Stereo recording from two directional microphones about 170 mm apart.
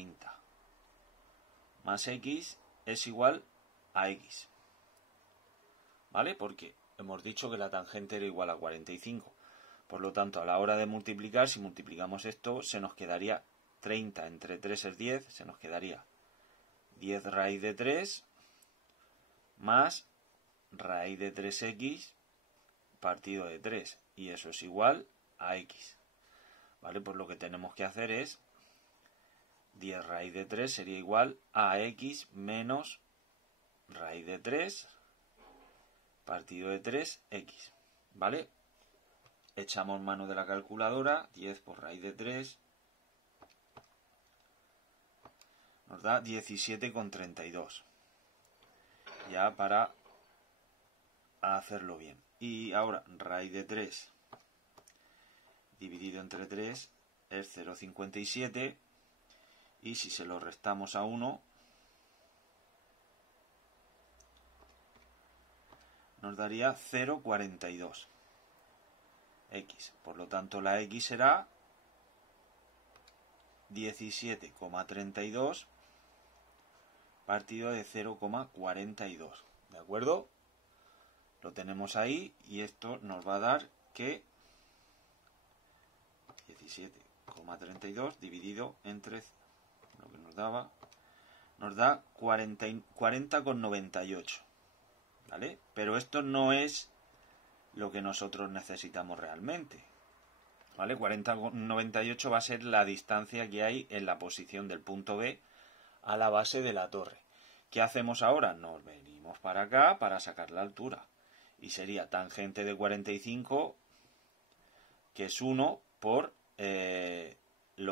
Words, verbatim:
treinta. Más X es igual a X. ¿Vale? Porque hemos dicho que la tangente era igual a cuarenta y cinco. Por lo tanto, a la hora de multiplicar, si multiplicamos esto, se nos quedaría treinta entre tres es diez, se nos quedaría diez raíz de tres más raíz de tres equis partido de tres. Y eso es igual a X. ¿Vale? Pues lo que tenemos que hacer es diez raíz de tres sería igual a X menos raíz de tres partido de tres equis. ¿Vale? Echamos mano de la calculadora. diez por raíz de tres nos da diecisiete coma treinta y dos. Ya para hacerlo bien. Y ahora raíz de tres dividido entre tres es cero coma cincuenta y siete. Y si se lo restamos a uno, nos daría cero coma cuarenta y dos X. Por lo tanto, la X será diecisiete coma treinta y dos partido de cero coma cuarenta y dos. ¿De acuerdo? Lo tenemos ahí y esto nos va a dar que diecisiete coma treinta y dos dividido entre lo que nos daba, nos da cuarenta coma noventa y ocho. ¿Vale? Pero esto no es lo que nosotros necesitamos realmente. ¿Vale? cuarenta coma noventa y ocho va a ser la distancia que hay en la posición del punto B a la base de la torre. ¿Qué hacemos ahora? Nos venimos para acá para sacar la altura. Y sería tangente de cuarenta y cinco, que es uno por eh,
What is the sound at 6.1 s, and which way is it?
Speech, 45° right (ahead or behind).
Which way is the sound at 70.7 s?
45° right (ahead or behind).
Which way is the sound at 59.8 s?
50° right (ahead or behind).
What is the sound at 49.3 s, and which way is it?
Speech, 45° right (ahead or behind).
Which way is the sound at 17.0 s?
45° right (ahead or behind).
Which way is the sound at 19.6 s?
45° right (ahead or behind).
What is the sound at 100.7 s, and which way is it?
Speech, 45° right (ahead or behind).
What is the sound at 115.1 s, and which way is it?
Speech, 45° right (ahead or behind).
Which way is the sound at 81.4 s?
50° right (ahead or behind).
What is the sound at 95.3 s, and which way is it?
Speech, 40° right (ahead or behind).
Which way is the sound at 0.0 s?
45° right (ahead or behind).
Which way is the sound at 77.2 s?
45° right (ahead or behind).